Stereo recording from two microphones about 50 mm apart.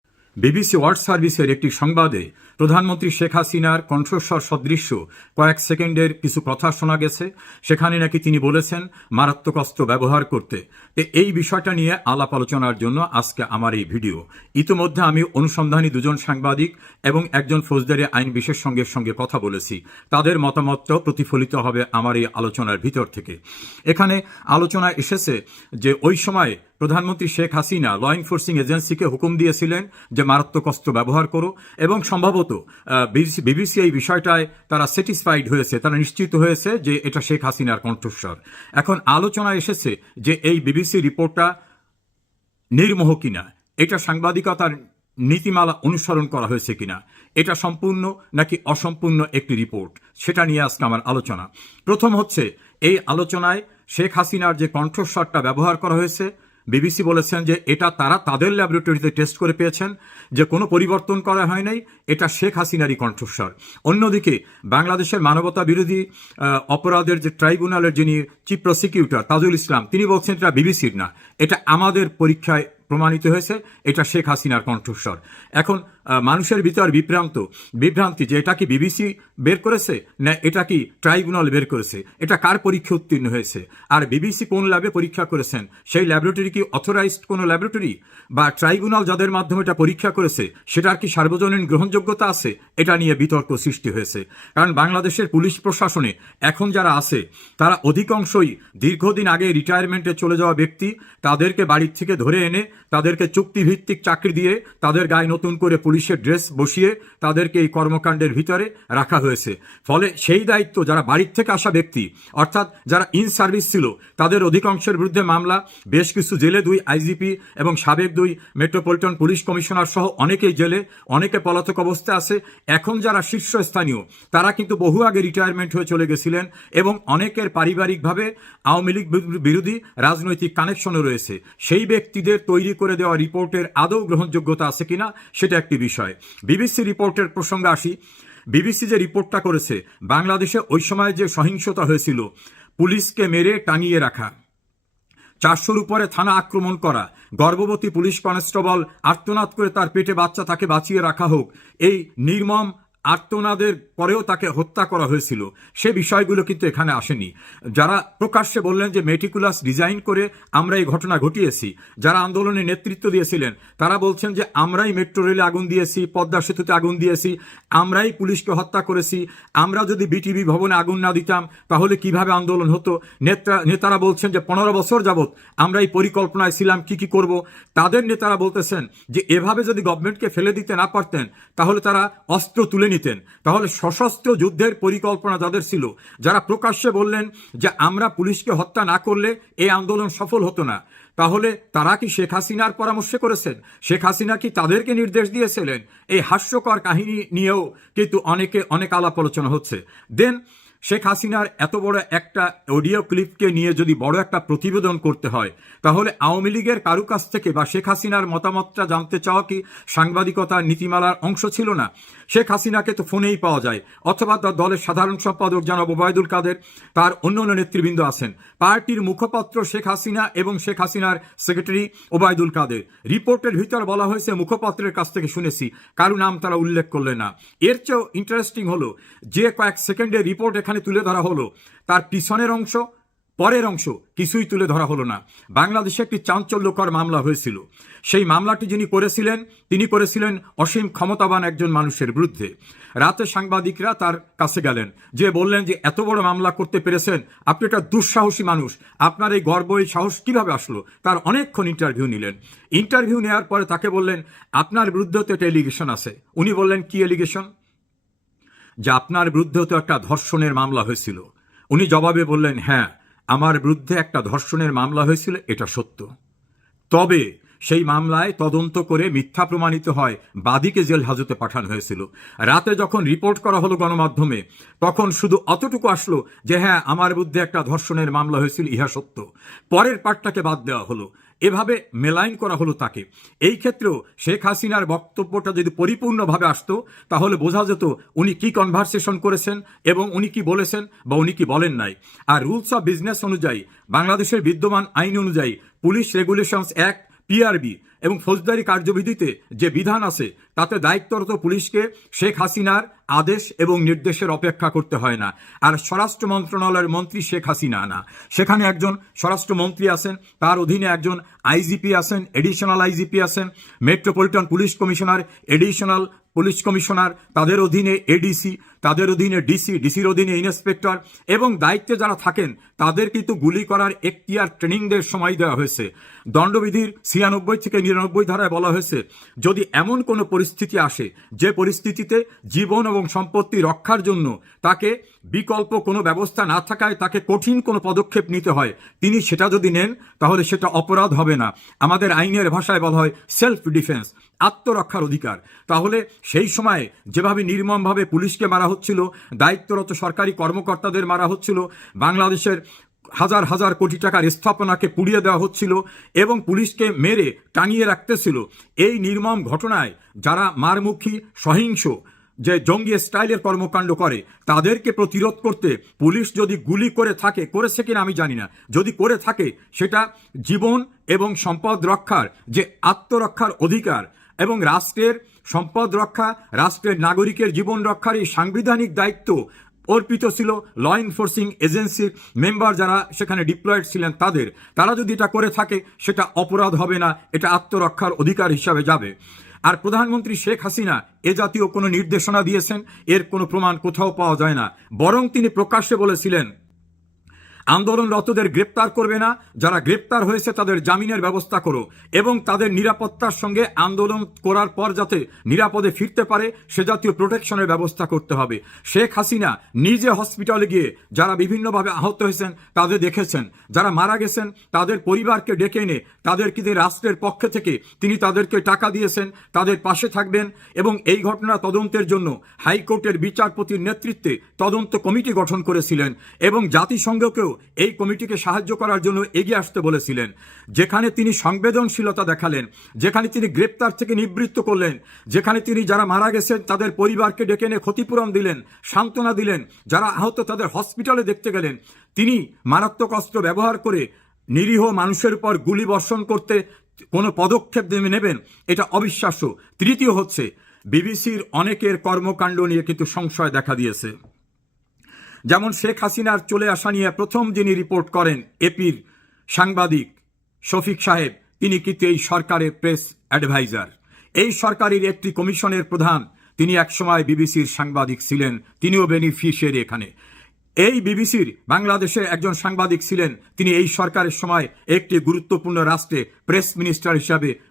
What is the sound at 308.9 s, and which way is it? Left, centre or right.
A man's voice, left.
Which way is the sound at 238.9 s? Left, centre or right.
Left.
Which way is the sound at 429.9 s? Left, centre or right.
Left.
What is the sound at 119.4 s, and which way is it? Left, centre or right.
Speech, left.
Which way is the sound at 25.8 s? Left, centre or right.
Left.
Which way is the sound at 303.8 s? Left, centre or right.
Left.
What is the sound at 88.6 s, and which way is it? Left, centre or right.
Speech, left.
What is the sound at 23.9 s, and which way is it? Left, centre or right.
Speech, left.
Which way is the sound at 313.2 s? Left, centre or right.
Left.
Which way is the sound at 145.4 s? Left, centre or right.
Left.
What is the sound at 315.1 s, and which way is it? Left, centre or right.
Speech, left.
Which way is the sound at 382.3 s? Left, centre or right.
Left.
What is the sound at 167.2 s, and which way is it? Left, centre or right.
Speech, left.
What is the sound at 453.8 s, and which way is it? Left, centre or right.
A man's voice, left.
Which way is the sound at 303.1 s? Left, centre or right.
Left.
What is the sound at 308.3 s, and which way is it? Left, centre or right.
Speech, left.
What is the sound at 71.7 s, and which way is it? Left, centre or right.
A man's voice, left.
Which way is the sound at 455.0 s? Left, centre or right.
Left.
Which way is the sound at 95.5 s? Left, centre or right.
Left.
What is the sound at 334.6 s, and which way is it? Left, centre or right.
A man's voice, left.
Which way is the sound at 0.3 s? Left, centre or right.
Left.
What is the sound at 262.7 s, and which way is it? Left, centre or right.
Speech, left.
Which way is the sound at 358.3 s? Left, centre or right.
Left.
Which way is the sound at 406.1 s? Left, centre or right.
Left.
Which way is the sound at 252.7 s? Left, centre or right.
Left.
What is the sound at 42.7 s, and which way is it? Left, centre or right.
Speech, left.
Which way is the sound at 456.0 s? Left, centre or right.
Left.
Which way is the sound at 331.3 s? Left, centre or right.
Left.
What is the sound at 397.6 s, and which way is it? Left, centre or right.
A man's voice, left.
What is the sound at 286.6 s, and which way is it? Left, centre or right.
A man's voice, left.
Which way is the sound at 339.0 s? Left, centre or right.
Left.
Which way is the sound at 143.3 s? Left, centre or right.
Left.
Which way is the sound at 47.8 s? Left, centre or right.
Left.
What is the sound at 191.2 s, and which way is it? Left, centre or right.
Speech, left.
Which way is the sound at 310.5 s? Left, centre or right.
Left.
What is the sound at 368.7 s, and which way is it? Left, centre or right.
A man's voice, left.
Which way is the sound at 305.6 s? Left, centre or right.
Left.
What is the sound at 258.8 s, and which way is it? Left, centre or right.
Speech, left.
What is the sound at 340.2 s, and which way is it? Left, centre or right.
A man's voice, left.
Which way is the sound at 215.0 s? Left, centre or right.
Left.